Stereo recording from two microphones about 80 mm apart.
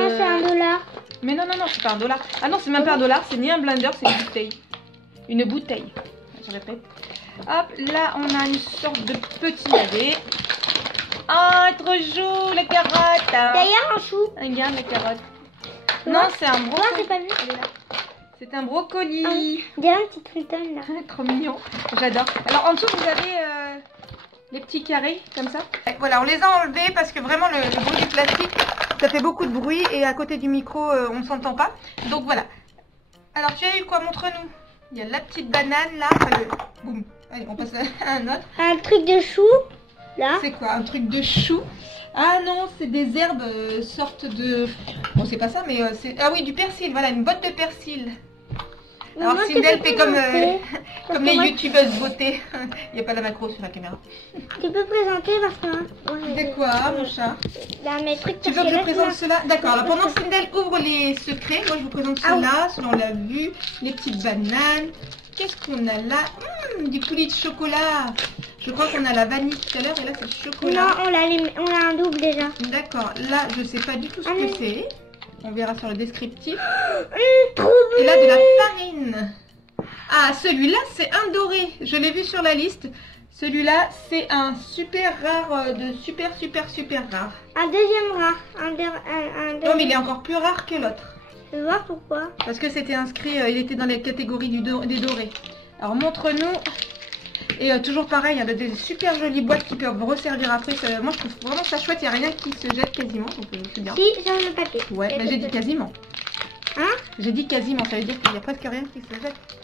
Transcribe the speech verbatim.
C'est un dollar. Mais non, non, non, c'est pas un dollar. Ah non, c'est même pas un dollar, c'est ni un blender, c'est une bouteille. Une bouteille. Je répète. Hop, là, on a une sorte de petit navet. Ah, oh, trop chou, la carotte. D'ailleurs, un chou. Regarde la carotte. Non, non c'est un brocoli. Non, j'ai pas vu. C'est un brocoli. Ah, il y a un petit triton là. Trop mignon. J'adore. Alors, en dessous, vous avez euh, les petits carrés, comme ça. Et voilà, on les a enlevés parce que vraiment, le, le bruit du plastique, ça fait beaucoup de bruit. Et à côté du micro, euh, on ne s'entend pas. Donc, voilà. Alors, tu as eu quoi? Montre-nous. Il y a la petite banane là. Enfin, le... Boum. Allez, on passe à un autre. Un truc de chou. Là. C'est quoi? Un truc de chou? Ah non, c'est des herbes, euh, sorte de... Bon, c'est pas ça, mais euh, c'est... Ah oui, du persil, voilà, une botte de persil. Alors, Sindel fait comme, euh, comme les moi... youtubeuses beauté. Il n'y a pas la macro sur la caméra. Tu peux présenter parce que... Ouais, c'est quoi, euh, mon chat? Là, mes trucs. Tu veux que je présente cela? D'accord, alors pendant que Sindel ouvre les secrets, moi je vous présente ah, cela, oui. Selon on l'a vu, les petites bananes. Qu'est-ce qu'on a là? Mmh, du coulis de chocolat. Je crois qu'on a la vanille tout à l'heure et là c'est le chocolat. Non, on a, les... on a un double déjà. D'accord, là je sais pas du tout ce ah, que mais... c'est. On verra sur le descriptif. Mmh, et là de la farine. Ah, celui-là c'est un doré. Je l'ai vu sur la liste. Celui-là c'est un super rare, de super super super rare. Un deuxième rare. Un, de... un, un deuxième... Non mais il est encore plus rare que l'autre. Je vais voir pourquoi. Parce que c'était inscrit, euh, il était dans la catégorie du do des dorés. Alors montre-nous. Et euh, toujours pareil, il y a des super jolies boîtes qui peuvent resservir après. Ça, moi je trouve vraiment ça chouette, il n'y a rien qui se jette quasiment. Donc euh, c'est bien. Si, j'ai le papier. Ouais, mais j'ai dit quasiment. Hein? J'ai dit quasiment, ça veut dire qu'il n'y a presque rien qui se jette.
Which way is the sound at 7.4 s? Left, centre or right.
Left.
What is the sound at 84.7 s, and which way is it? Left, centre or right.
A woman's voice, left.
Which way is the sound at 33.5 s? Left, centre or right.
Left.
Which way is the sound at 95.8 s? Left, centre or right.
Left.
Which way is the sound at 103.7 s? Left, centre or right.
Left.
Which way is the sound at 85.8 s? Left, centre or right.
Centre.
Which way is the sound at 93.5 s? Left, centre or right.
Left.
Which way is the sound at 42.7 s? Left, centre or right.
Left.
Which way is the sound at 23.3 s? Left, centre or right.
Left.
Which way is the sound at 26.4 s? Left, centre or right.
Centre.